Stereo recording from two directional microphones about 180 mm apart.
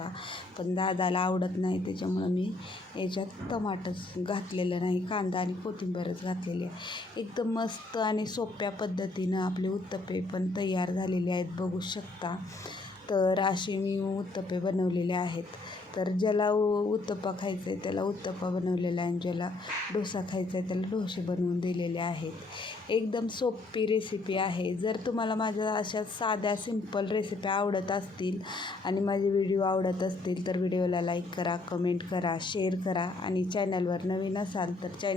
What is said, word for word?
पण दादाला आवडत नाही, त्याच्यामुळं मी याच्यात टमाटच घातलेलं नाही, कांदा आणि कोथिंबीरच घातलेली आहे. एकदम मस्त आणि सोप्या पद्धतीनं आपले उत्तप्पे पण तयार झालेले आहेत, बघू शकता. तर असे मी उत्तप्पे बनवलेले आहेत. तर ज्याला उत्तप्पा खायचं आहे त्याला उत्तप्पा बनवलेला आहे आणि ज्याला डोसा खायचा आहे त्याला डोसे बनवून दिलेले आहेत. एकदम सोपी रेसिपी आहे. जर तुम्हाला माझ्या अशा साध्या सिंपल रेसिपी आवडत असतील आणि माझे व्हिडिओ आवडत असतील तर व्हिडिओला लाईक करा, कमेंट करा, शेअर करा आणि चॅनलवर नवीन असाल तर चॅनल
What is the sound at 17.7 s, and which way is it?
Speech, 25° left (ahead or behind).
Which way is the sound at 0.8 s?
30° left (ahead or behind).